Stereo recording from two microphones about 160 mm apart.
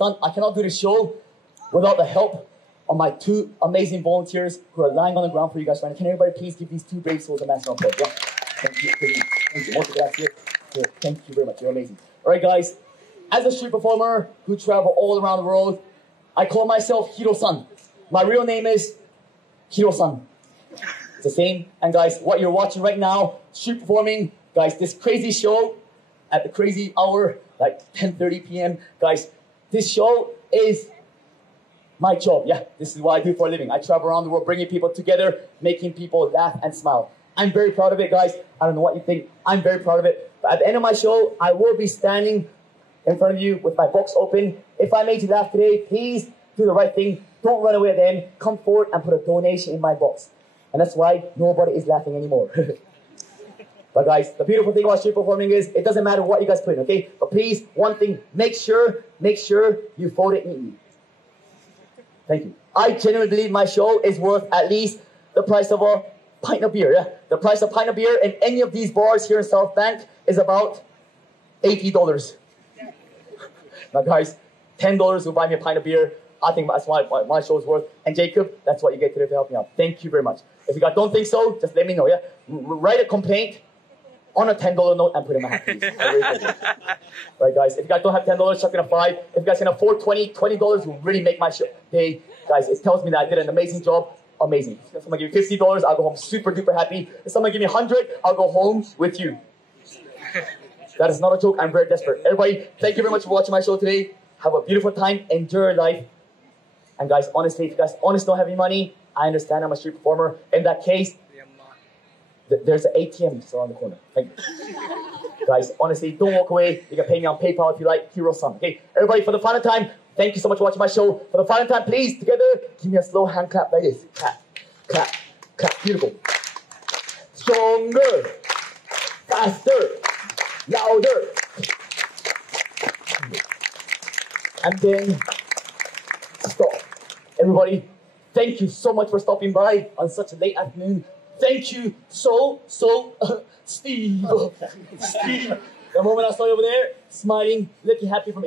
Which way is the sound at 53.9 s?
20° right (ahead or behind).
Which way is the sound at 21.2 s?
30° right (ahead or behind).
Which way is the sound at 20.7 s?
15° right (ahead or behind).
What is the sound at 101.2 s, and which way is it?
A man's voice, centre (ahead or behind).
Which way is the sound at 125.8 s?
90° left.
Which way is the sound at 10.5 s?
80° left.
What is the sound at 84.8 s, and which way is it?
A man's voice, 5° left (ahead or behind).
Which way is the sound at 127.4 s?
5° left (ahead or behind).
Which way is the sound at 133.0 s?
90° left.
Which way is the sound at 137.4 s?
5° left (ahead or behind).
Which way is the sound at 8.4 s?
90° left.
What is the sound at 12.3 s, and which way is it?
Speech, 30° right (ahead or behind).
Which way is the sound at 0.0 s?
30° right (ahead or behind).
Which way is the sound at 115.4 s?
5° left (ahead or behind).